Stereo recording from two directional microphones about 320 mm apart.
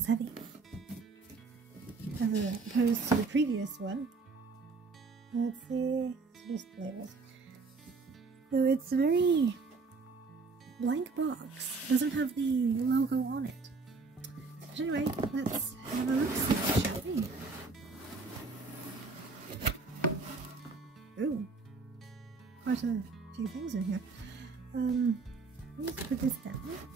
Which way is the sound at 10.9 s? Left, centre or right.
Right.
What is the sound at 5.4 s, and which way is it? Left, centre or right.
Music, right.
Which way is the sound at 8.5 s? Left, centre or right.
Right.